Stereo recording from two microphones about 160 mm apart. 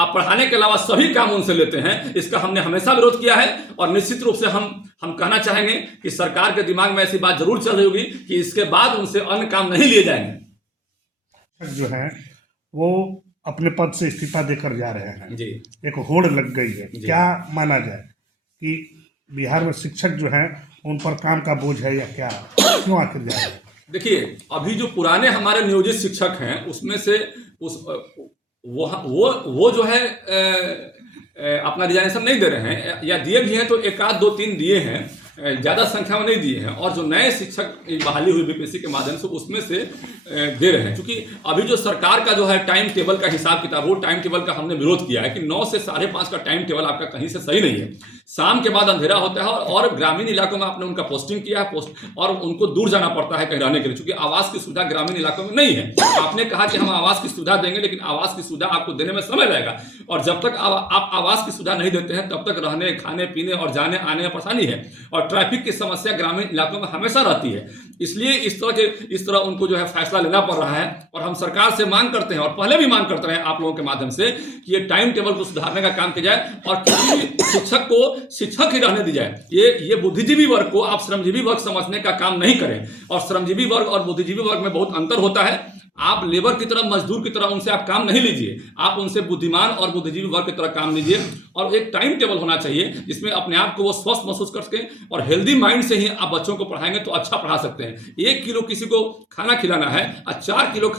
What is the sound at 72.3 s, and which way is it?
A man's voice, 40° left (ahead or behind).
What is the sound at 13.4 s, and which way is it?
Speech, 35° right (ahead or behind).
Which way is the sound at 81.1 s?
10° left (ahead or behind).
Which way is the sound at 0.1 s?
40° left (ahead or behind).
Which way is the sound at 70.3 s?
40° left (ahead or behind).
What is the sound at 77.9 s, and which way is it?
Speech, 45° left (ahead or behind).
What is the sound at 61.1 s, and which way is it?
A man's voice, 40° left (ahead or behind).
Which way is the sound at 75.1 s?
45° left (ahead or behind).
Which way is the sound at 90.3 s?
40° left (ahead or behind).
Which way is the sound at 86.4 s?
40° left (ahead or behind).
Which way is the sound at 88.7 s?
45° left (ahead or behind).